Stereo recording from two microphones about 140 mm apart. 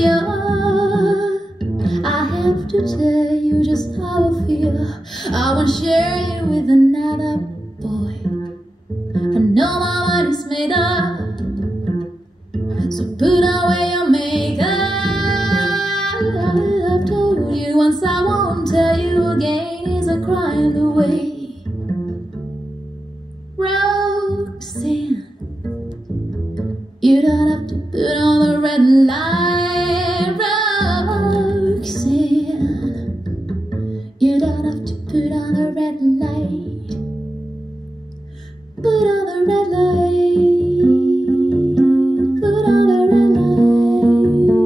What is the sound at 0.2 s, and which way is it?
Music, centre (ahead or behind).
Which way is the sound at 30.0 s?
35° left (ahead or behind).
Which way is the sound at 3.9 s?
Centre (ahead or behind).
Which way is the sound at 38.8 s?
Centre (ahead or behind).